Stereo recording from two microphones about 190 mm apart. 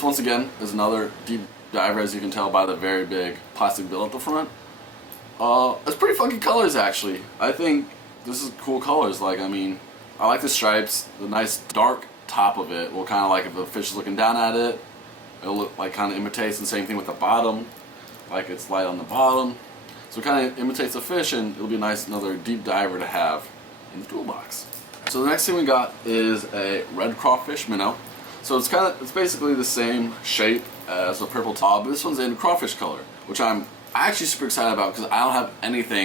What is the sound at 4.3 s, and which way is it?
Speech, 20° left (ahead or behind).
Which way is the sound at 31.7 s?
25° left (ahead or behind).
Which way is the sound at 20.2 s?
5° left (ahead or behind).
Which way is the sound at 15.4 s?
30° left (ahead or behind).